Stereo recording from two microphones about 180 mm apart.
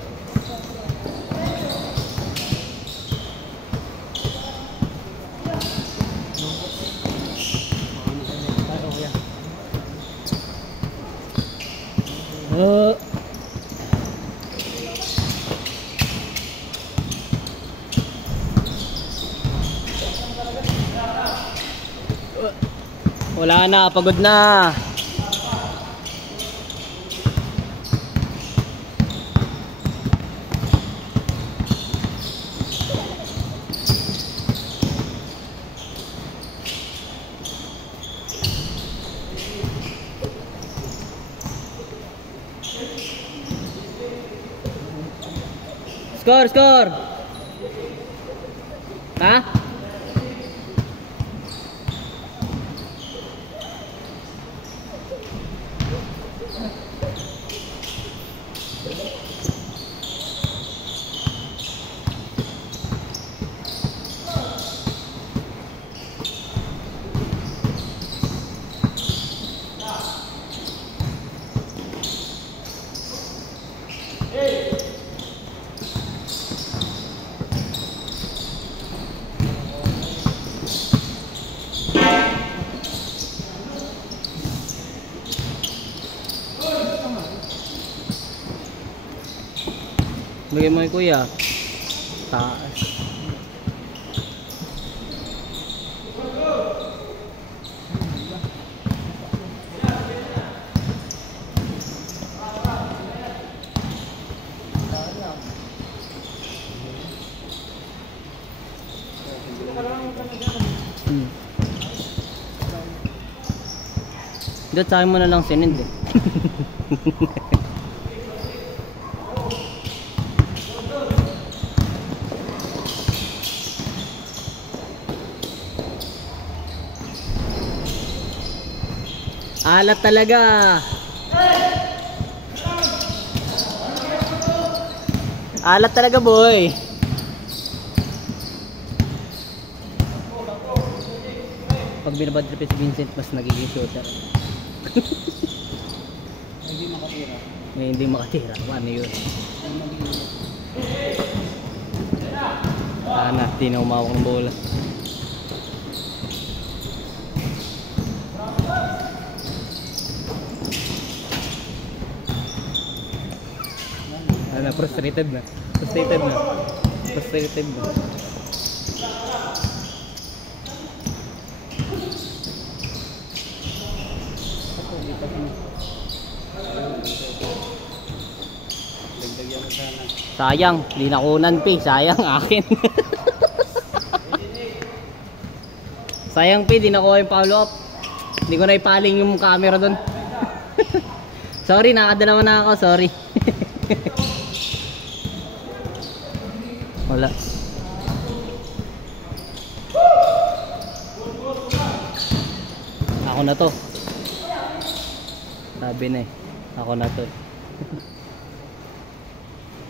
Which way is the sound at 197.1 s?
70° left (ahead or behind).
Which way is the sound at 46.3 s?
60° right (ahead or behind).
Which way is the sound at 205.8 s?
60° right (ahead or behind).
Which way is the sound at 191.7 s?
65° left (ahead or behind).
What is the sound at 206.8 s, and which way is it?
Speech, 50° right (ahead or behind).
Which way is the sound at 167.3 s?
50° left (ahead or behind).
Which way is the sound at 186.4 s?
50° left (ahead or behind).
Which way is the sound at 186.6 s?
65° left (ahead or behind).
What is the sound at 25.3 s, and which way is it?
Basketball bounce, 35° left (ahead or behind).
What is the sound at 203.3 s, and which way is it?
Speech, 45° right (ahead or behind).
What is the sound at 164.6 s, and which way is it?
Speech, 65° left (ahead or behind).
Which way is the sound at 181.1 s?
25° left (ahead or behind).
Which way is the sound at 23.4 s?
35° left (ahead or behind).